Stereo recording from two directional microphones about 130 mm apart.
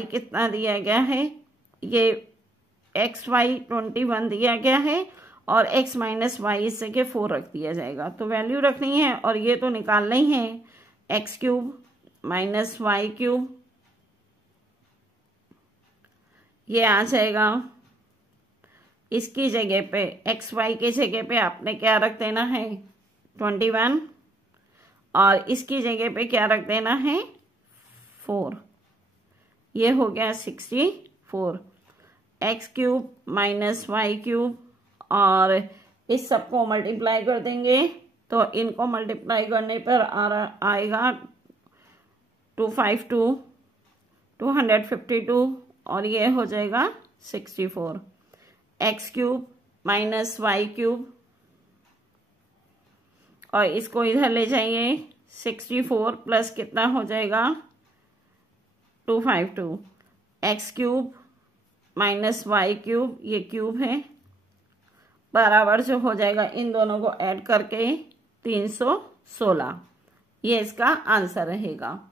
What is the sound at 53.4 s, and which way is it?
Speech, 20° right (ahead or behind).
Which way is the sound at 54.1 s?
15° right (ahead or behind).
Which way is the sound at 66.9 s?
40° right (ahead or behind).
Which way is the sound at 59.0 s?
15° right (ahead or behind).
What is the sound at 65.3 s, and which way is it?
Speech, 20° right (ahead or behind).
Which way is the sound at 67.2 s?
25° right (ahead or behind).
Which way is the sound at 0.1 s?
25° right (ahead or behind).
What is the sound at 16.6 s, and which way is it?
A woman's voice, 20° right (ahead or behind).